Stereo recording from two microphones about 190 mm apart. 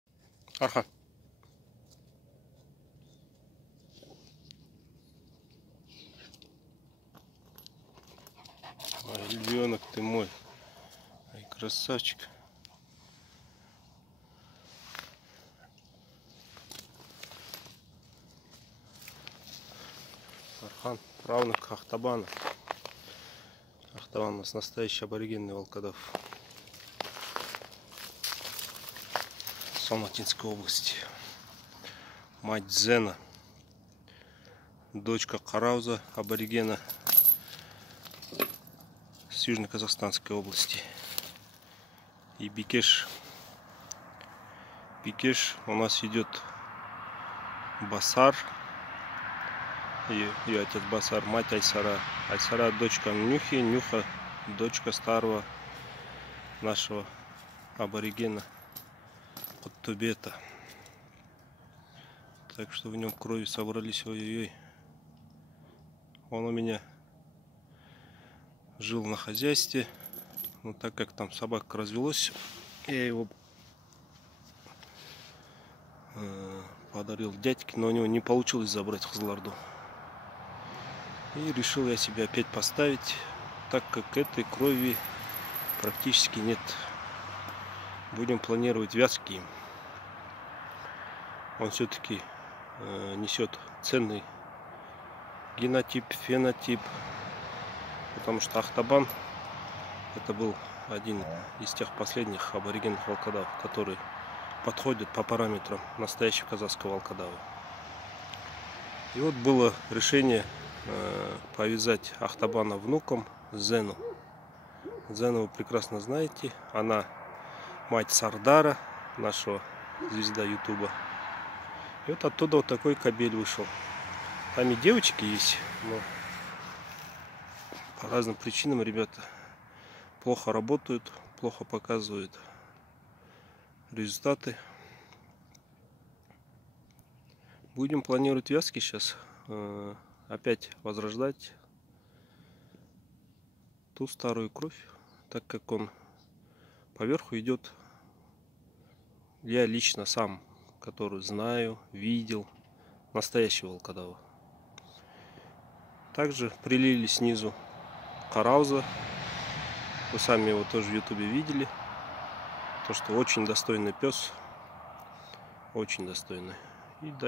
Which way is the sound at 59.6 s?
5° right (ahead or behind).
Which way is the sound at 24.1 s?
5° left (ahead or behind).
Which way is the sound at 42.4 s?
5° right (ahead or behind).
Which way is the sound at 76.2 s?
5° right (ahead or behind).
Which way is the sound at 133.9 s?
15° right (ahead or behind).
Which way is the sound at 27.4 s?
Centre (ahead or behind).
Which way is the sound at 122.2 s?
10° right (ahead or behind).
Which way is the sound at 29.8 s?
5° left (ahead or behind).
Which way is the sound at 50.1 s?
10° right (ahead or behind).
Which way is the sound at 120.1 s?
10° right (ahead or behind).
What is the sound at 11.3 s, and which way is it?
Speech, 5° left (ahead or behind).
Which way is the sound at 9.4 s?
10° left (ahead or behind).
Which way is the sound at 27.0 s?
5° right (ahead or behind).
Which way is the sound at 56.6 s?
5° right (ahead or behind).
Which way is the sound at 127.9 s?
10° right (ahead or behind).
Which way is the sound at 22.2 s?
5° right (ahead or behind).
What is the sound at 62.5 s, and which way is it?
Speech, 5° right (ahead or behind).